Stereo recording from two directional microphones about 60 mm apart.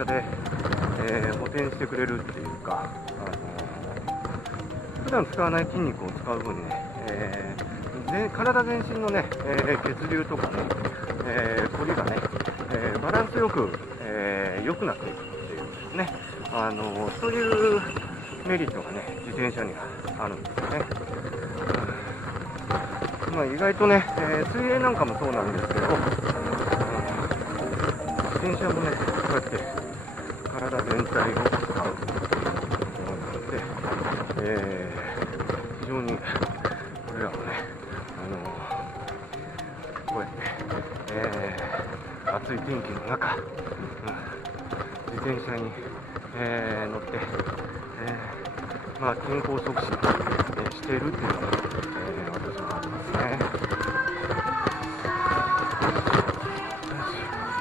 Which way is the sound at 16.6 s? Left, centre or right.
Left.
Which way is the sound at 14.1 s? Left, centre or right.
Left.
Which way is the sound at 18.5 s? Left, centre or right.
Left.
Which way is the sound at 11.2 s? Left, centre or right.
Left.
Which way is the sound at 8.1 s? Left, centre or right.
Left.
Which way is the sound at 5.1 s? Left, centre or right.
Left.